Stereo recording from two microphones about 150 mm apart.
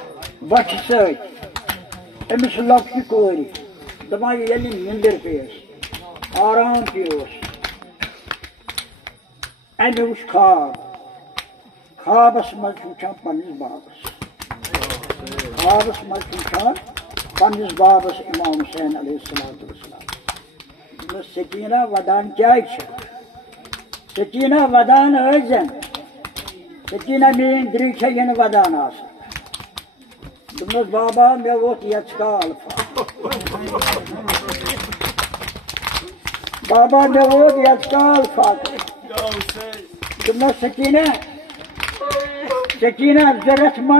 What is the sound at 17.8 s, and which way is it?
Speech, 40° left (ahead or behind).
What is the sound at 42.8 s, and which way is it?
Speech, 85° left.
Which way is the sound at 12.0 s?
50° left (ahead or behind).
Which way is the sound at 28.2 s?
50° left (ahead or behind).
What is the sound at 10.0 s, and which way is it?
Speech, 45° left (ahead or behind).